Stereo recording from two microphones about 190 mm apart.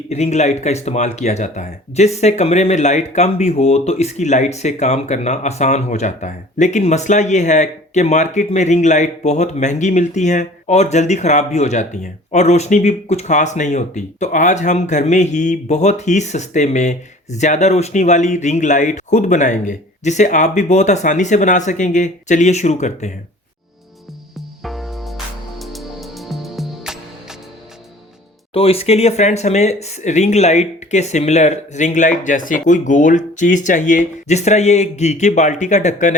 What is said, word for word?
Ring light का इस्तेमाल किया जाता है, जिससे कमरे में लाइट कम भी हो तो इसकी लाइट से काम करना आसान हो जाता है। लेकिन मसला ये है कि मार्केट में रिंग लाइट बहुत महंगी मिलती हैं और जल्दी खराब भी हो जाती हैं और रोशनी भी कुछ खास नहीं होती। तो आज हम घर में ही बहुत ही सस्ते में ज्यादा रोशनी वाली रिंग लाइट खुद बनाएंगे, जिसे आप भी बहुत आसानी से बना सकेंगे। चलिए शुरू करते हैं। तो इसके लिए फ्रेंड्स हमें रिंग लाइट के सिमिलर रिंग लाइट जैसी कोई गोल चीज चाहिए। जिस तरह ये एक घी के बाल्टी का ढक्कन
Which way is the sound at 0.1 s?
35° left (ahead or behind).